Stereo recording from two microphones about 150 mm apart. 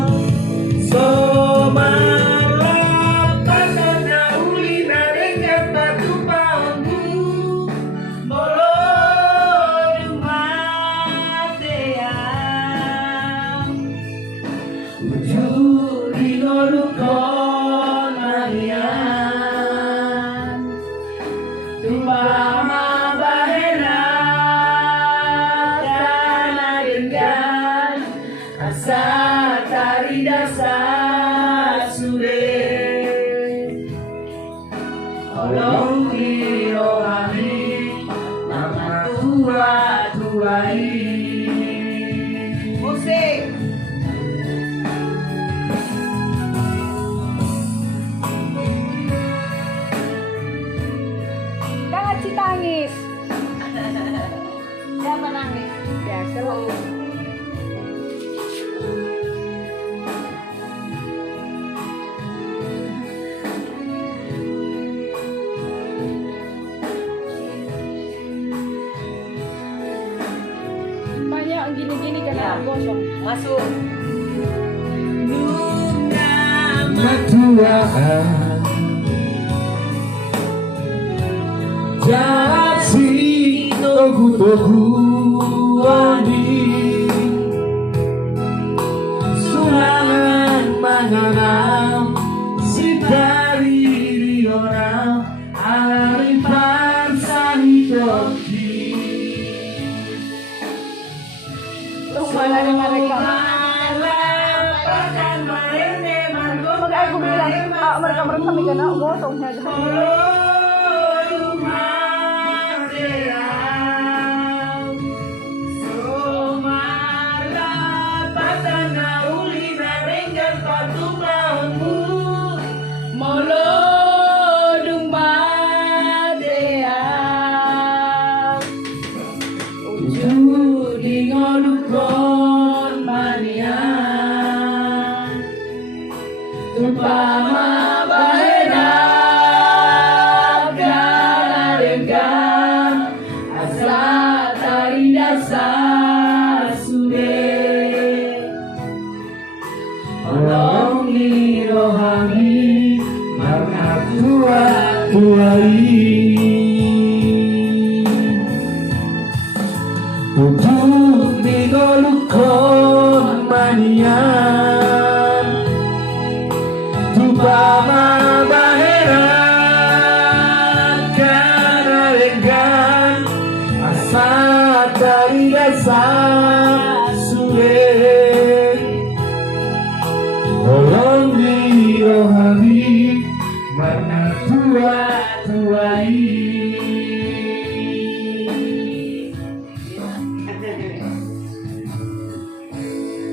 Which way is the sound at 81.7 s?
35° right (ahead or behind).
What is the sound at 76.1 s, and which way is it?
Music, 90° right.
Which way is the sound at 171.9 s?
40° right (ahead or behind).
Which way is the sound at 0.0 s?
40° right (ahead or behind).